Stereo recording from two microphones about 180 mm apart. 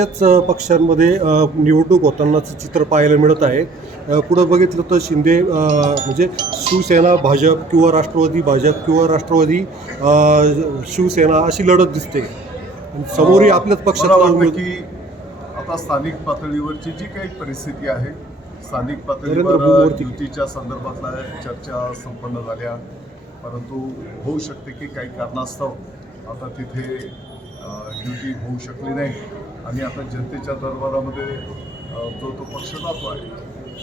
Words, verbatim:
त्याच पक्षांमध्ये निवडणूक होतानाचं चित्र पाहायला मिळत आहे. पुढं बघितलं तर शिंदे म्हणजे शिवसेना भाजप किंवा राष्ट्रवादी भाजप किंवा राष्ट्रवादी शिवसेना अशी लढत दिसते. समोरही आपल्याच पक्षाला की आता स्थानिक पातळीवरची जी काही परिस्थिती आहे, स्थानिक पातळीवर युतीच्या संदर्भातल्या चर्चा संपन्न झाल्या, परंतु होऊ शकते की काही कारणास्तव आता तिथे युती होऊ शकली नाही आणि आता जनतेच्या दरबारामध्ये जो तो पक्ष जातो आहे.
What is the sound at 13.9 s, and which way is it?
A man's voice, centre (ahead or behind).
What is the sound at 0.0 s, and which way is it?
A man's voice, 40° right (ahead or behind).